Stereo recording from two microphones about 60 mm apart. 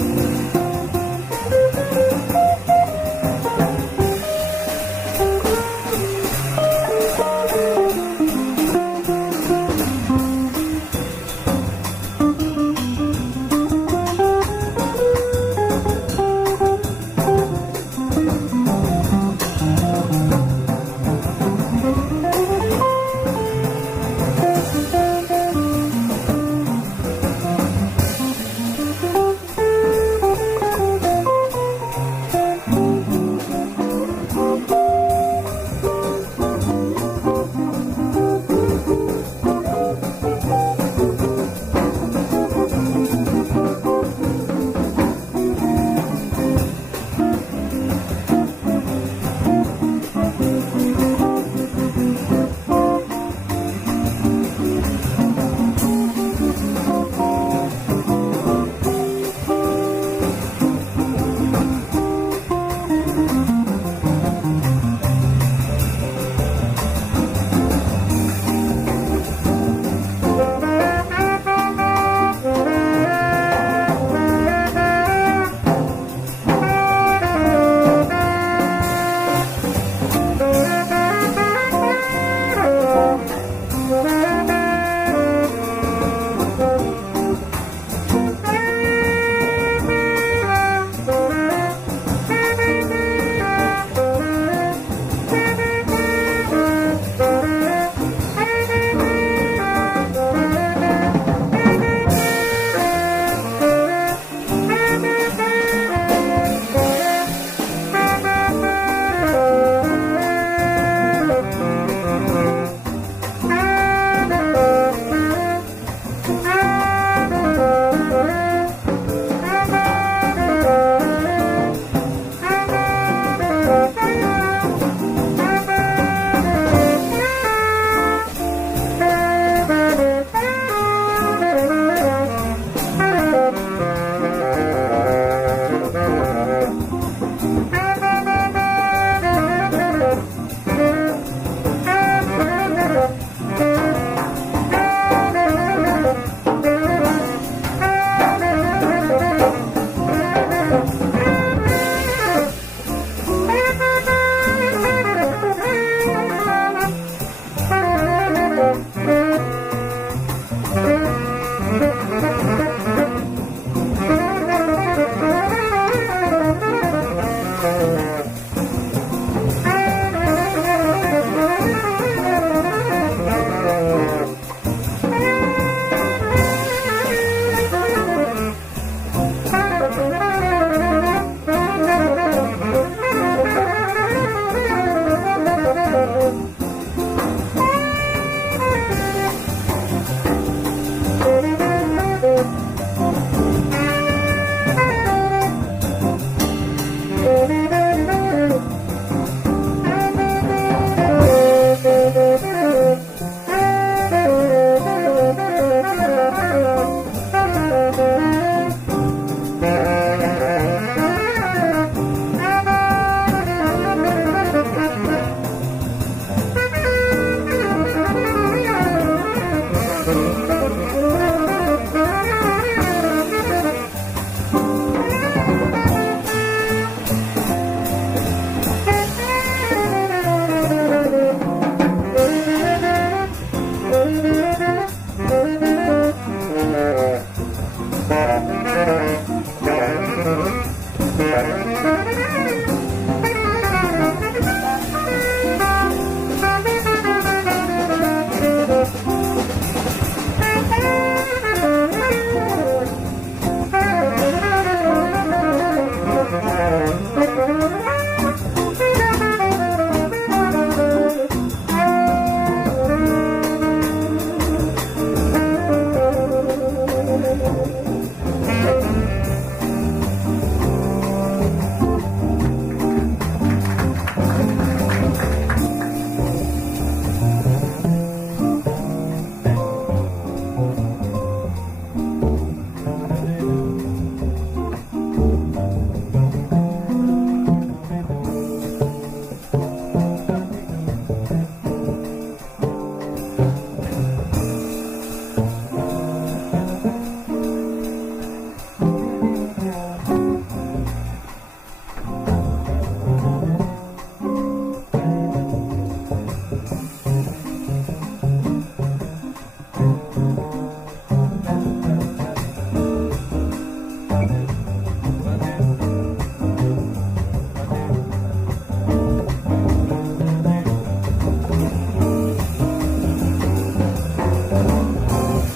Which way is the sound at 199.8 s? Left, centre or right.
Right.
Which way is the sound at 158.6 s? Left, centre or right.
Centre.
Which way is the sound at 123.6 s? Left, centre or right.
Right.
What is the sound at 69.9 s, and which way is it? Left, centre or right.
Jazz, right.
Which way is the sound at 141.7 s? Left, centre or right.
Right.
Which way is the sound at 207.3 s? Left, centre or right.
Right.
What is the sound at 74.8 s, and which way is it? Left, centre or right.
Music, right.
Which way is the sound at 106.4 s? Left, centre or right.
Right.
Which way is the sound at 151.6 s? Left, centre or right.
Right.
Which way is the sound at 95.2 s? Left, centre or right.
Right.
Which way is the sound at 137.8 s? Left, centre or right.
Right.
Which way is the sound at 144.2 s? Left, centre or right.
Right.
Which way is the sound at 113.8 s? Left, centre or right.
Right.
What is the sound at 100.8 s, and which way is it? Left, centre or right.
Music, centre.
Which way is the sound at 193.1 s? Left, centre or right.
Right.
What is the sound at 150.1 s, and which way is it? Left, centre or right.
Music, right.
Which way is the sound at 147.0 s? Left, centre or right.
Right.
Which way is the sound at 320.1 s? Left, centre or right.
Right.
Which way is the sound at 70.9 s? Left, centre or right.
Right.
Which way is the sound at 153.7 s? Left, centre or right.
Right.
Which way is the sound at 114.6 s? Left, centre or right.
Right.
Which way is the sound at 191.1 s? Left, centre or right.
Right.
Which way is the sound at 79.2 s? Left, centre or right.
Right.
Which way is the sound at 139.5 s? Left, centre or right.
Right.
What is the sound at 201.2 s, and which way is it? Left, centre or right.
Music, right.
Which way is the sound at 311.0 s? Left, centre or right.
Right.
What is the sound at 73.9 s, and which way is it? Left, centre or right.
Brass instrument, right.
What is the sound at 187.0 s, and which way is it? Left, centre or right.
Music, right.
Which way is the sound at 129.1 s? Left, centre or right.
Right.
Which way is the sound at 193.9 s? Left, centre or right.
Right.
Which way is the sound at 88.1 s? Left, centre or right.
Right.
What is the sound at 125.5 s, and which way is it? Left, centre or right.
Music, right.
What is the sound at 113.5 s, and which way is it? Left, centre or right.
Music, right.